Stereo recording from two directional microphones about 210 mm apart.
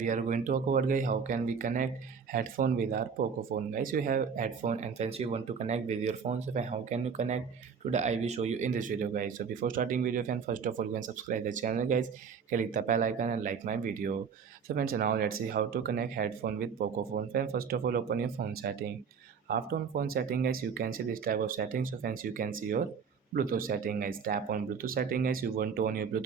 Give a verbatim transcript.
We are going to talk about, guys, how can we connect headphone with our Poco phone. Guys, you have headphone and since you want to connect with your phone, so how can you connect? Today I will show you in this video, guys. So before starting video, friend, first of all you can subscribe the channel, guys, click the bell icon and like my video. So friends, now let's see how to connect headphone with Poco phone. Friend, first of all open your phone setting. After on phone setting, guys, you can see this type of settings. So friends, you can see your Bluetooth setting, guys. Tap on Bluetooth setting, guys. You want to on your Bluetooth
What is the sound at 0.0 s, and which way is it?
Speech, 35° right (ahead or behind).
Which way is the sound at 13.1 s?
35° right (ahead or behind).